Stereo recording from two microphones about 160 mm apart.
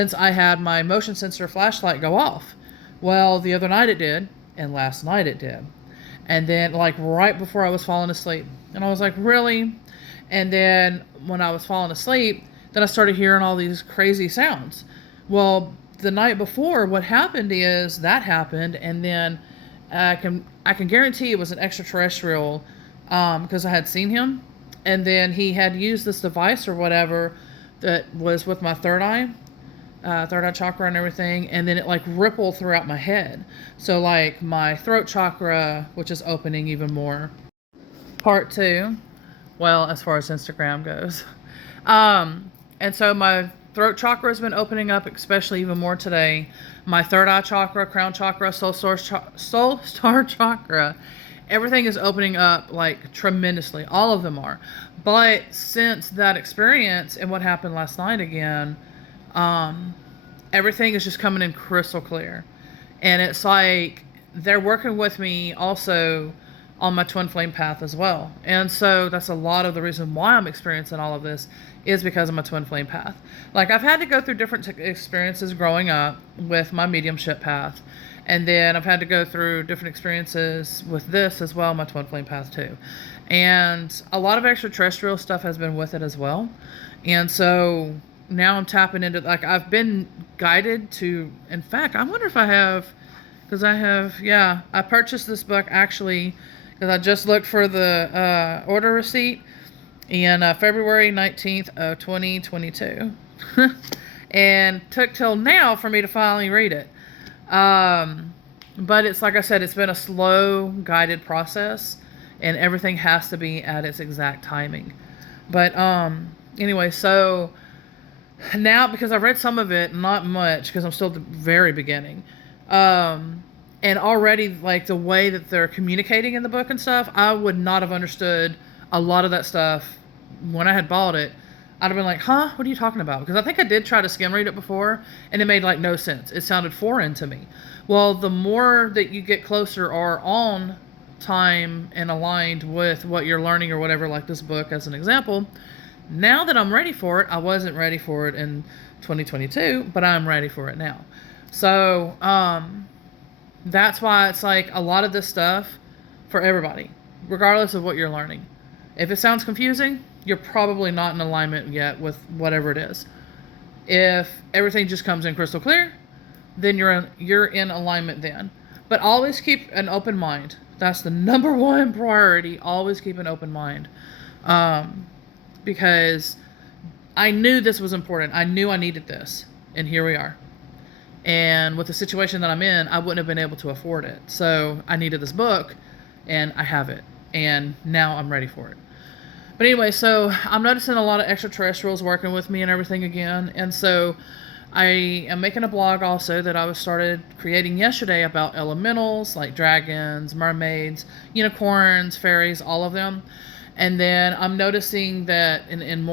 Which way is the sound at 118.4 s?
15° left (ahead or behind).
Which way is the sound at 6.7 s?
40° left (ahead or behind).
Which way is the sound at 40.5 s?
25° left (ahead or behind).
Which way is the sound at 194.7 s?
30° left (ahead or behind).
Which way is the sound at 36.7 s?
45° left (ahead or behind).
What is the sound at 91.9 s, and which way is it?
Speech, 40° left (ahead or behind).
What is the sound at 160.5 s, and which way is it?
Speech, 25° left (ahead or behind).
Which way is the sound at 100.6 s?
40° left (ahead or behind).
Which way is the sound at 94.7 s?
35° left (ahead or behind).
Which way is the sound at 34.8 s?
40° left (ahead or behind).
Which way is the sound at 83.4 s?
20° left (ahead or behind).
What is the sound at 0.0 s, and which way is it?
Speech, 30° left (ahead or behind).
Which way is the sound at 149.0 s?
20° left (ahead or behind).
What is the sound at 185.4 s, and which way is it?
Speech, 25° left (ahead or behind).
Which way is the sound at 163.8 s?
20° left (ahead or behind).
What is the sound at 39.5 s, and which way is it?
Speech, 40° left (ahead or behind).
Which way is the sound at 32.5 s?
50° left (ahead or behind).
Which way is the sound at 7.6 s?
30° left (ahead or behind).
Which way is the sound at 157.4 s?
20° left (ahead or behind).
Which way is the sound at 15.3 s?
35° left (ahead or behind).